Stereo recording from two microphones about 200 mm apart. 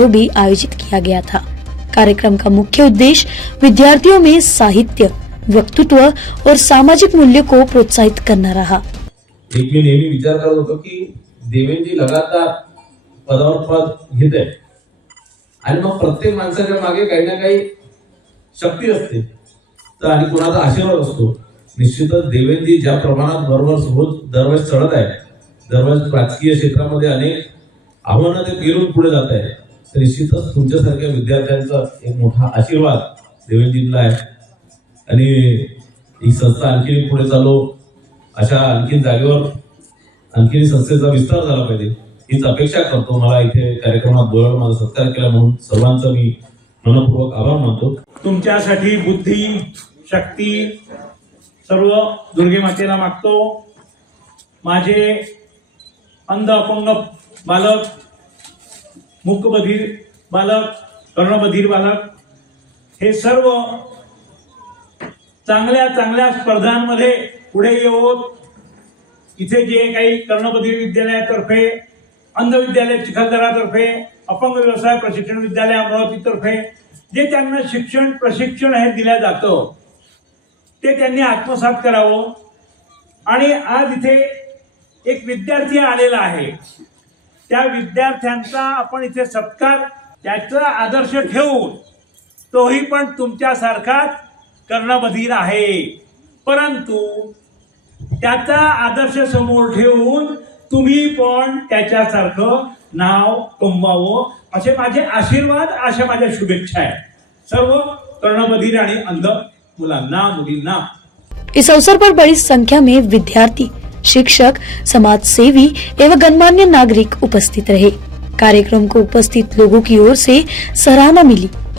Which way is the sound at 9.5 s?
55° right (ahead or behind).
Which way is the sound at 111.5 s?
40° left (ahead or behind).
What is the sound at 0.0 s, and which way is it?
A woman's voice, 40° left (ahead or behind).